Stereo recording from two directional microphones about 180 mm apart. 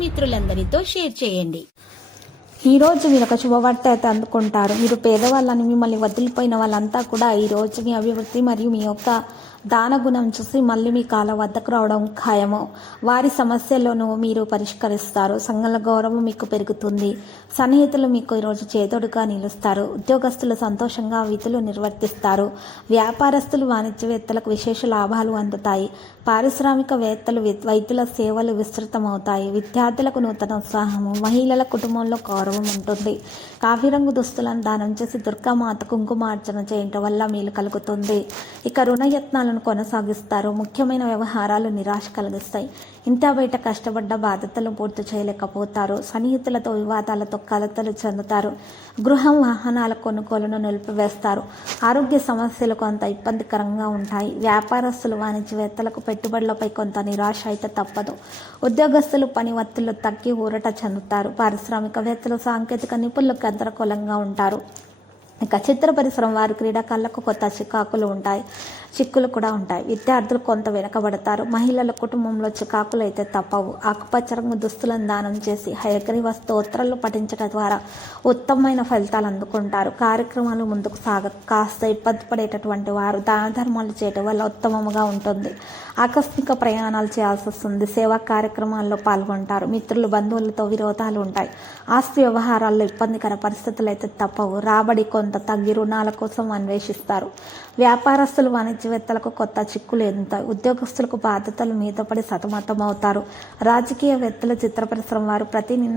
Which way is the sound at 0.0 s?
30° left (ahead or behind).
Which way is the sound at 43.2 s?
20° left (ahead or behind).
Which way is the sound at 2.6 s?
20° left (ahead or behind).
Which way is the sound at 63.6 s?
20° left (ahead or behind).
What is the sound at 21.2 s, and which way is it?
A woman's voice, 25° left (ahead or behind).